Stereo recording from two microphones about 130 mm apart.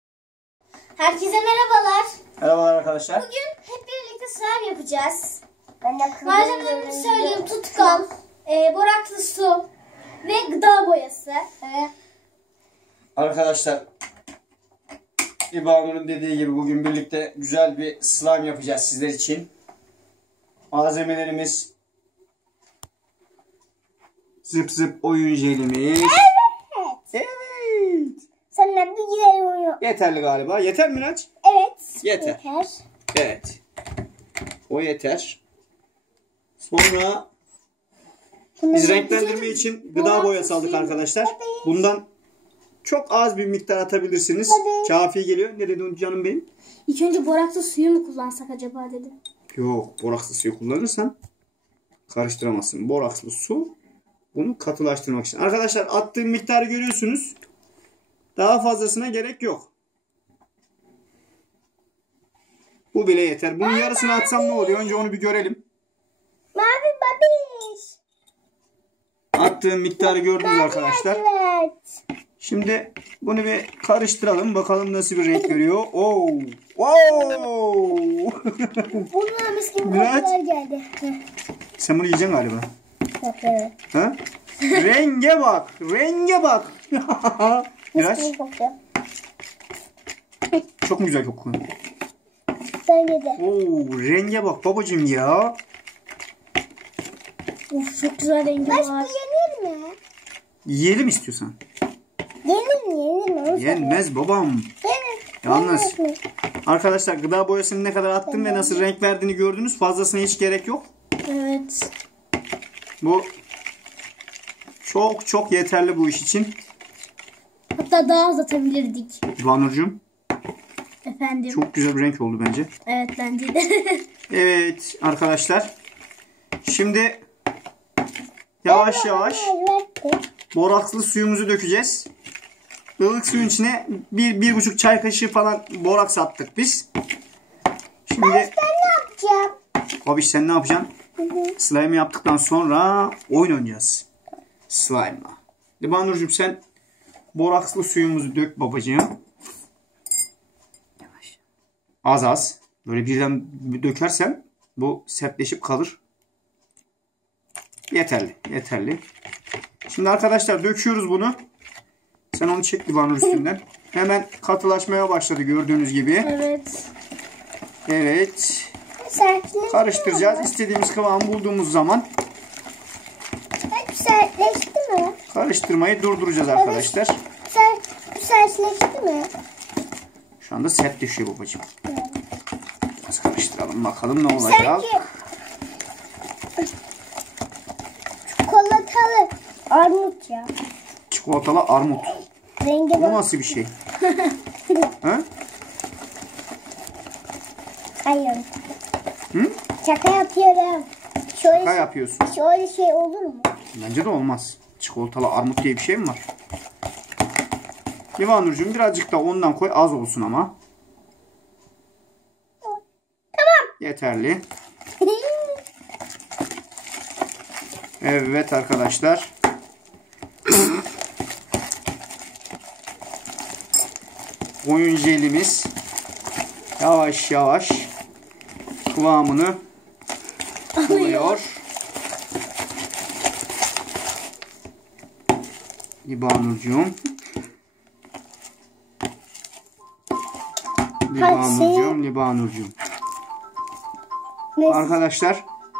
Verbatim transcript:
Herkese merhabalar. Merhabalar arkadaşlar. Bugün hep birlikte slime yapacağız. Malzemelerimi söyleyeyim. Tutkal, e, boraklı su ve gıda boyası. Evet. Arkadaşlar, İbanur'un dediği gibi bugün birlikte güzel bir slime yapacağız sizler için. Malzemelerimiz zıp zıp oyun jelimiz. Evet. Evet. Senden bir gidelim oyun. Yeterli galiba. Yeter mi Naç? Evet. Yeter. Yeter. Evet. O yeter. Sonra biz renklendirme için gıda boyası aldık arkadaşlar. Bundan çok az bir miktar atabilirsiniz. Tabii. Kafi geliyor. Ne dedi canım benim? İlk önce boraklı suyu mu kullansak acaba dedim. Yok, boraklı suyu kullanırsan karıştıramazsın. Boraklı su bunu katılaştırmak için. Arkadaşlar, attığım miktarı görüyorsunuz. Daha fazlasına gerek yok. Bu bile yeter. Bunun yarısını atsam ne oluyor? Önce onu bir görelim. Mavi babiş. Attığım miktarı gördünüz arkadaşlar. Evet. Şimdi bunu bir karıştıralım. Bakalım nasıl bir renk görüyor. Oo. Wow. Bunun mis gibi kokular geldi. Sen bunu yiyeceksin galiba. Evet. Ha? Renge bak. Renge bak. Biraz. Çok mu güzel kokuyor? Bence de. Oo, renge bak babacığım ya. Of, çok güzel rengi var. Başka yenir mi? Yiyelim istiyorsan. Yenir mi? Yenir mi? Yenmez babam. Yenir. Yalnız arkadaşlar, gıda boyasını ne kadar attım ve nasıl renk verdiğini gördünüz. Fazlasına hiç gerek yok. Evet. Bu çok çok yeterli bu iş için. Hatta daha az atabilirdik. İbanurcuğum. Efendim. Çok güzel bir renk oldu bence. Evet, bence de. Evet arkadaşlar. Şimdi yavaş yavaş boraklı suyumuzu dökeceğiz. Ilık suyun içine bir, bir buçuk çay kaşığı falan boraks attık biz. Şimdi ben ne yapacağım? Abi sen ne yapacaksın? Slime yaptıktan sonra oyun oynayacağız. Slime'la. İbanurcuğum, sen borakslı suyumuzu dök babacığım. Yavaş. Az az. Böyle birden dökersem bu sertleşip kalır. Yeterli. Yeterli. Şimdi arkadaşlar döküyoruz bunu. Sen onu çek İbanur üstünden. Hemen katılaşmaya başladı gördüğünüz gibi. Evet. Evet. Karıştıracağız. İstediğimiz kıvamı bulduğumuz zaman sertleşti mi? Karıştırmayı durduracağız arkadaşlar. Sert, sertleşti mi? Şu anda sertleşiyor babacığım. Evet. Biraz karıştıralım bakalım ne olacak. Sanki çikolatalı armut ya. Çikolatalı armut. Rengi bu nasıl bir şey? Ha? Hayır. Hı? Şaka yapıyorum. Şöyle, Şaka yapıyorsun. Şöyle şey olur mu? Bence de olmaz. Çikolatalı armut diye bir şey mi var? İbanurcuğum, birazcık da ondan koy. Az olsun ama. Tamam. Yeterli. Evet arkadaşlar. Oyun jelimiz yavaş yavaş kıvamını buluyor. İbanurcuğum. İbanurcuğum, İbanurcuğum. Arkadaşlar,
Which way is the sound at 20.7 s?
25° left (ahead or behind).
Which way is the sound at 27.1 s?
25° left (ahead or behind).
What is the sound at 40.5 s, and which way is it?
Speech, 45° left (ahead or behind).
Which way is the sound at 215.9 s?
20° left (ahead or behind).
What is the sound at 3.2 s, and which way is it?
A child's voice, 5° right (ahead or behind).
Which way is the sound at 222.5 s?
10° left (ahead or behind).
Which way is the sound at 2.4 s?
30° left (ahead or behind).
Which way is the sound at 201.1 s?
10° left (ahead or behind).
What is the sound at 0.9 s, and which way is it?
A child's voice, 5° right (ahead or behind).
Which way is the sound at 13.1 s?
40° left (ahead or behind).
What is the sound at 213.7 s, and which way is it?
Speech, 80° left.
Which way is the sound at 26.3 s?
10° left (ahead or behind).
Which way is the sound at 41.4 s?
15° left (ahead or behind).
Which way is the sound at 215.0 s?
10° left (ahead or behind).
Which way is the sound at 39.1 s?
45° left (ahead or behind).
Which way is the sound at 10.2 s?
10° right (ahead or behind).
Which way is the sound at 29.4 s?
10° left (ahead or behind).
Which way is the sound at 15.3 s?
40° left (ahead or behind).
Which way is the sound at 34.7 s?
35° left (ahead or behind).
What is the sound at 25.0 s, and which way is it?
Speech, 45° left (ahead or behind).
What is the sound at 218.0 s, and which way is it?
Speech, 80° left.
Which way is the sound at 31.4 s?
10° left (ahead or behind).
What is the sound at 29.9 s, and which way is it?
Speech, 30° left (ahead or behind).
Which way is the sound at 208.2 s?
85° left.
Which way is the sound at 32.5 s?
10° left (ahead or behind).